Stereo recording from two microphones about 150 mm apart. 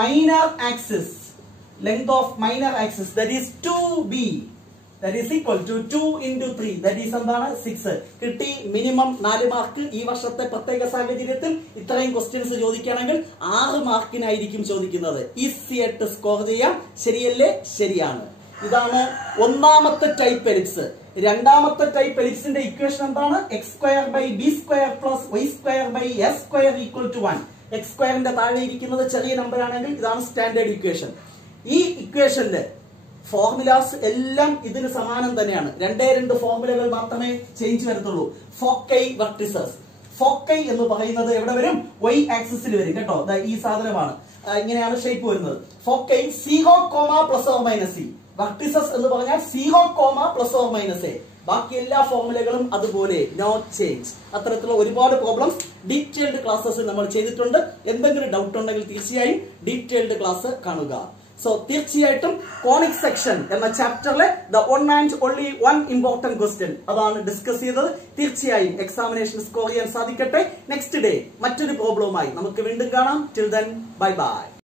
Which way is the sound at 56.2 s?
35° left (ahead or behind).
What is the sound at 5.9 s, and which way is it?
A woman's voice, 15° left (ahead or behind).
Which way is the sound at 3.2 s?
15° left (ahead or behind).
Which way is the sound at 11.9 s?
35° left (ahead or behind).